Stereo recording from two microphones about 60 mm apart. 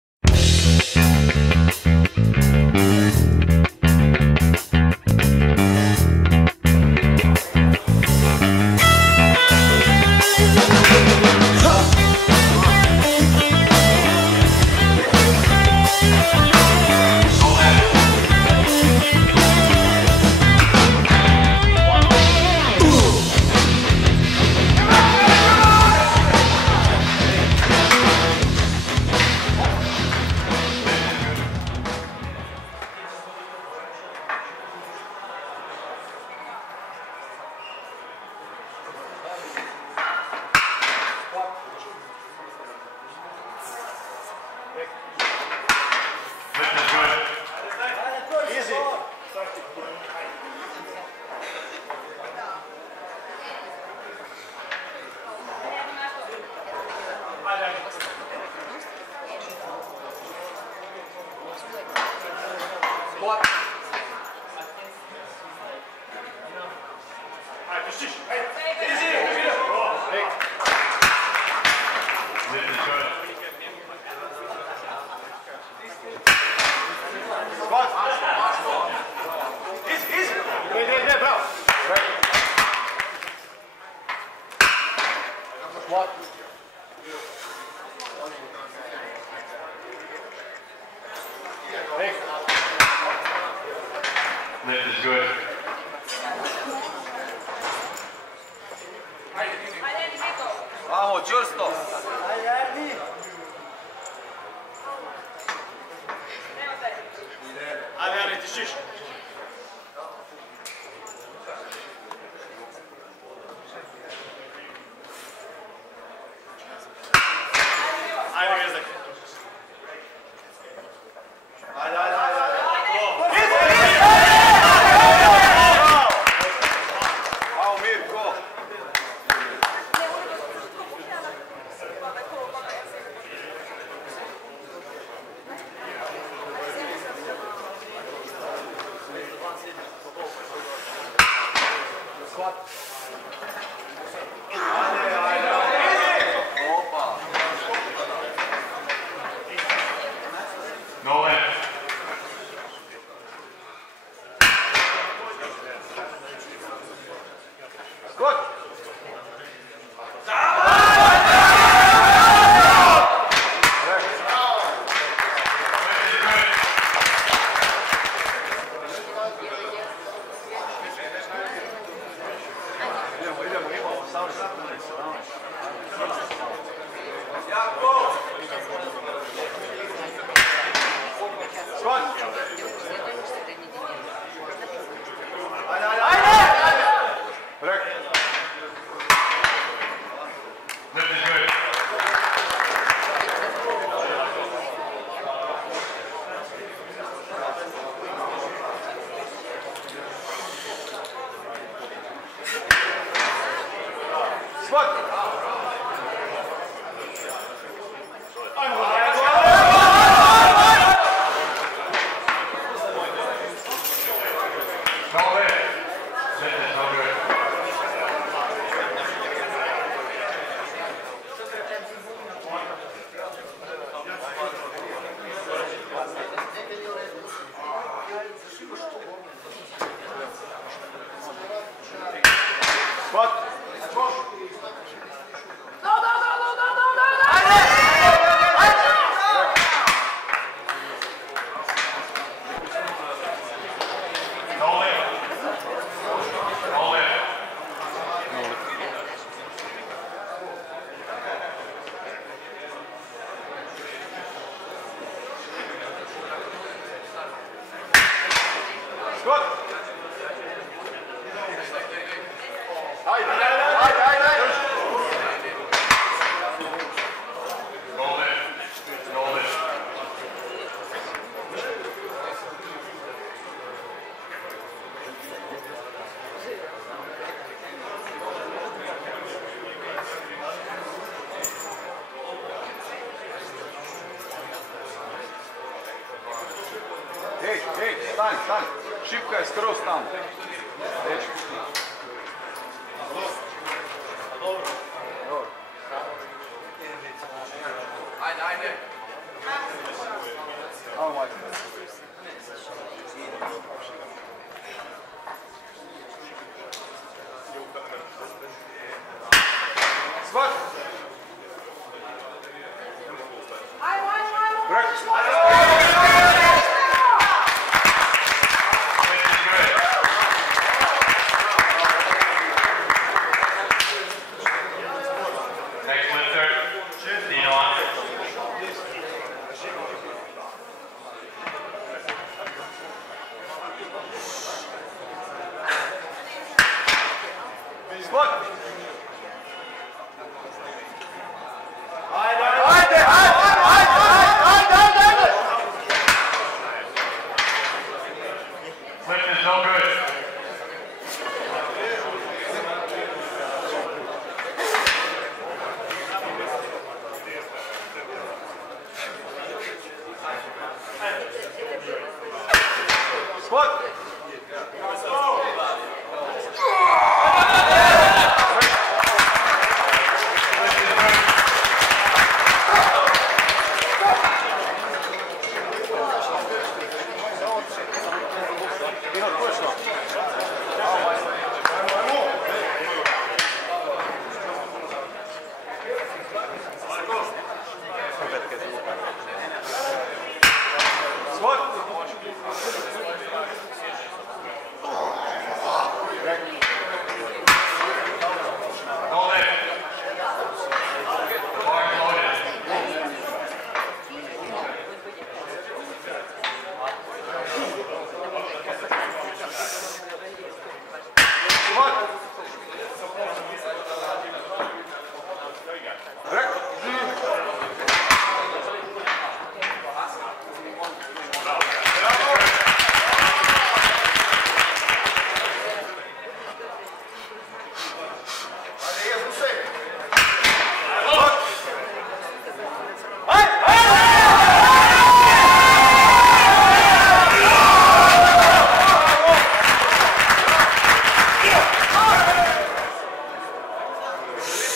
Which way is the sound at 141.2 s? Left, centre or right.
Centre.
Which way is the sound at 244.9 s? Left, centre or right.
Centre.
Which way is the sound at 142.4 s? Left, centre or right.
Right.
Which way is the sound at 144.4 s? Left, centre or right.
Centre.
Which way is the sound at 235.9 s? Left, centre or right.
Centre.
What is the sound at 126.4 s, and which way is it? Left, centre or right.
Applause, centre.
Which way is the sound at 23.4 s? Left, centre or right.
Centre.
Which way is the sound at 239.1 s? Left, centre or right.
Centre.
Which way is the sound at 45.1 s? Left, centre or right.
Centre.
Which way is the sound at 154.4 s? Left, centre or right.
Centre.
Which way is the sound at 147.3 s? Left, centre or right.
Centre.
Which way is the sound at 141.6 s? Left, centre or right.
Centre.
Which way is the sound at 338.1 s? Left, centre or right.
Right.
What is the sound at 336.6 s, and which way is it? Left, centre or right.
Clapping, centre.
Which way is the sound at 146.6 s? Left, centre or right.
Left.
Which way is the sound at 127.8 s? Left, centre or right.
Left.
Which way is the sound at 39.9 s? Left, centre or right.
Centre.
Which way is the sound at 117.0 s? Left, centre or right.
Centre.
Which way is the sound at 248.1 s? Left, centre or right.
Centre.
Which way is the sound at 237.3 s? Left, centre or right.
Centre.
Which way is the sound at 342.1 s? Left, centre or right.
Centre.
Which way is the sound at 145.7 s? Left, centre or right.
Centre.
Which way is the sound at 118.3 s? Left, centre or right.
Centre.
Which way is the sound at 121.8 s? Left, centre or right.
Centre.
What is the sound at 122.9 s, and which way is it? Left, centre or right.
Chatter, centre.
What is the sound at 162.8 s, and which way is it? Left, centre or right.
Crowd, centre.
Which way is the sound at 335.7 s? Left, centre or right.
Centre.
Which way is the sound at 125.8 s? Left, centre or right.
Centre.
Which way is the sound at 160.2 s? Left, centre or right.
Centre.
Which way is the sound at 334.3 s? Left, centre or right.
Centre.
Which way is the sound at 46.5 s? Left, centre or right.
Centre.